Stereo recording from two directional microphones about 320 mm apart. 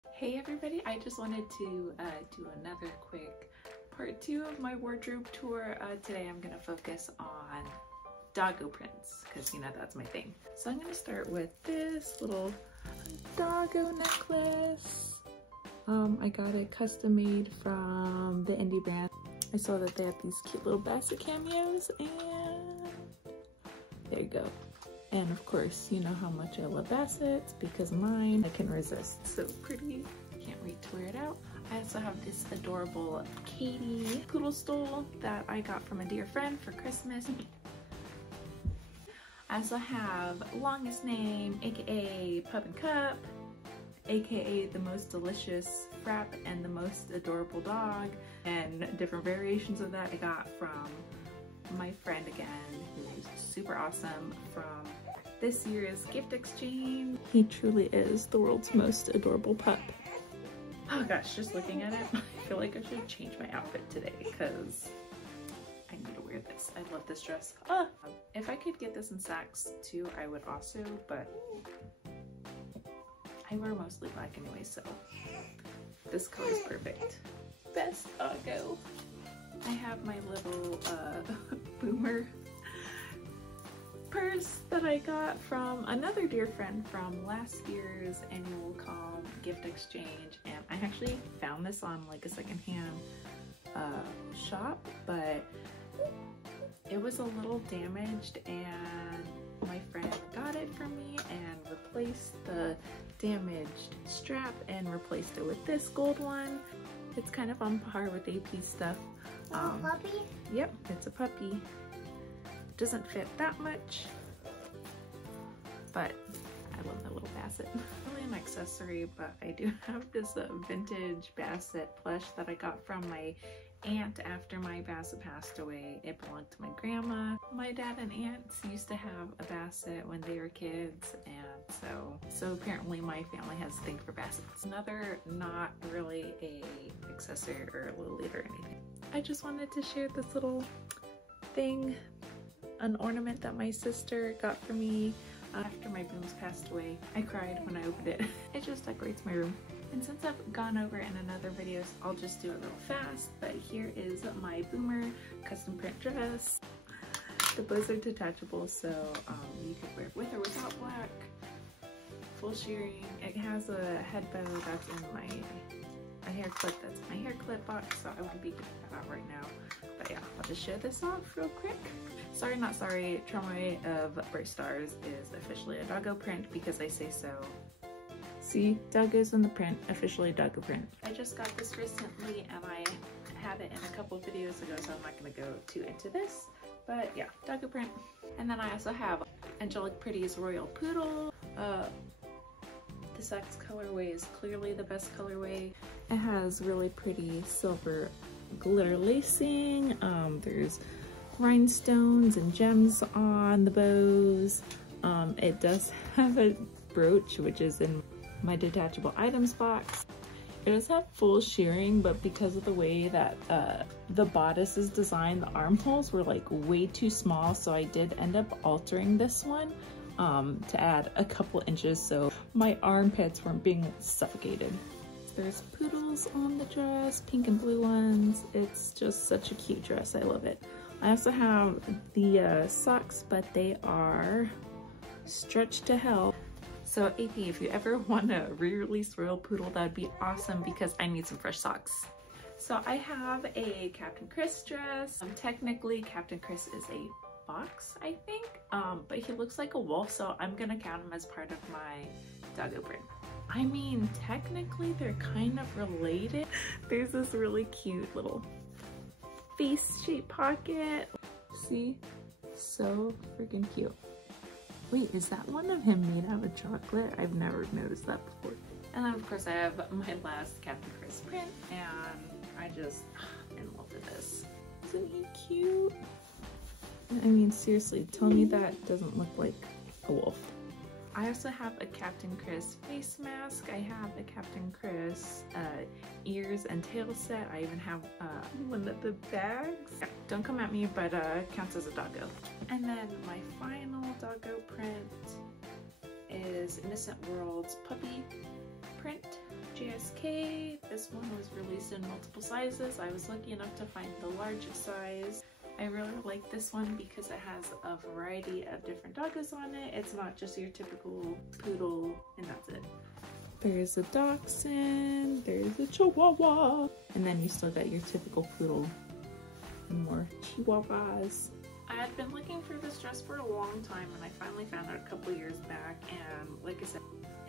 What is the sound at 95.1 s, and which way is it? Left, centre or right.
Speech, centre.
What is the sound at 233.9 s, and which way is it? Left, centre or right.
Music, left.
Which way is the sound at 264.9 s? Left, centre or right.
Centre.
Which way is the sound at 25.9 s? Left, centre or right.
Centre.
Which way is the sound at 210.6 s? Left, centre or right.
Centre.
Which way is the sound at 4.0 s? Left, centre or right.
Centre.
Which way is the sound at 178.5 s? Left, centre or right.
Left.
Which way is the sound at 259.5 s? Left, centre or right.
Centre.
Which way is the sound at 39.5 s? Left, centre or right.
Centre.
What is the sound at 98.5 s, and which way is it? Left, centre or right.
Speech, centre.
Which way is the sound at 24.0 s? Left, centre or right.
Centre.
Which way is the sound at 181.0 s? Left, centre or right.
Centre.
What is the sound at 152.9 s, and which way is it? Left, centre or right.
Speech, centre.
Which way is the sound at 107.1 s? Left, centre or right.
Centre.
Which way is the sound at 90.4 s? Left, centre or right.
Centre.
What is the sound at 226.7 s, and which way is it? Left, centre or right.
Speech, centre.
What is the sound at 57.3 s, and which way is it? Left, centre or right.
Speech, left.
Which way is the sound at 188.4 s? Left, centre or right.
Centre.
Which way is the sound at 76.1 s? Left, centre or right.
Centre.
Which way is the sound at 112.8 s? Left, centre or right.
Centre.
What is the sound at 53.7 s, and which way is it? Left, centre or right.
A woman's voice, centre.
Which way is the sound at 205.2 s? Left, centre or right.
Left.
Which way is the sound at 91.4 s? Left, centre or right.
Centre.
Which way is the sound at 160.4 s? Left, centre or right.
Centre.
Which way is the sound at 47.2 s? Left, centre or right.
Centre.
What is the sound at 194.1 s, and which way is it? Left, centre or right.
A woman's voice, centre.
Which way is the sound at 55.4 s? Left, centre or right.
Centre.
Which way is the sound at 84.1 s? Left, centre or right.
Centre.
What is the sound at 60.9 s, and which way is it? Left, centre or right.
A woman's voice, centre.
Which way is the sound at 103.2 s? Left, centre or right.
Centre.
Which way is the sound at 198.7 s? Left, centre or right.
Centre.